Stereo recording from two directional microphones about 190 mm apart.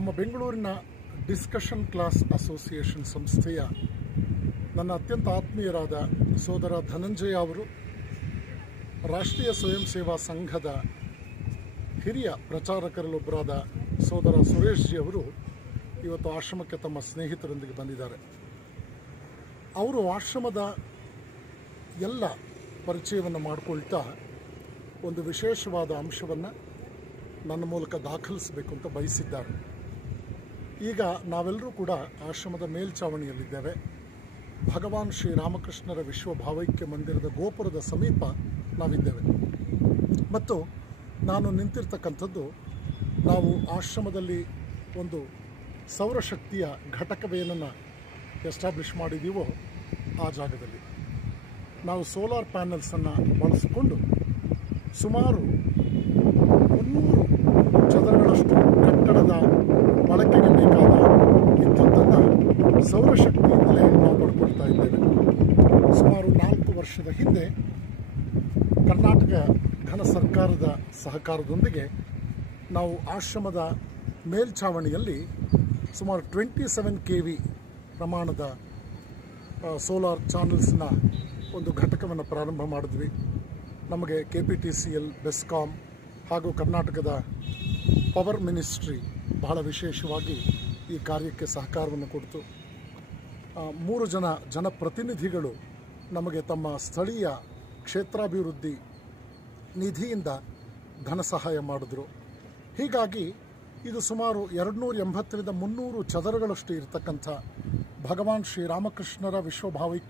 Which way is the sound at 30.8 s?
10° left (ahead or behind).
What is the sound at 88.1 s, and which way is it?
Speech, centre (ahead or behind).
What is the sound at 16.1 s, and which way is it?
Speech, 10° left (ahead or behind).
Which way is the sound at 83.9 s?
10° left (ahead or behind).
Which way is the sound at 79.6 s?
15° left (ahead or behind).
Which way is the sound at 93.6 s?
25° left (ahead or behind).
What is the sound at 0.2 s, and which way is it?
Speech, 10° left (ahead or behind).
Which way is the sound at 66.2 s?
65° left (ahead or behind).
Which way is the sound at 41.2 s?
15° left (ahead or behind).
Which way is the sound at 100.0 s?
15° left (ahead or behind).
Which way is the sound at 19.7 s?
10° left (ahead or behind).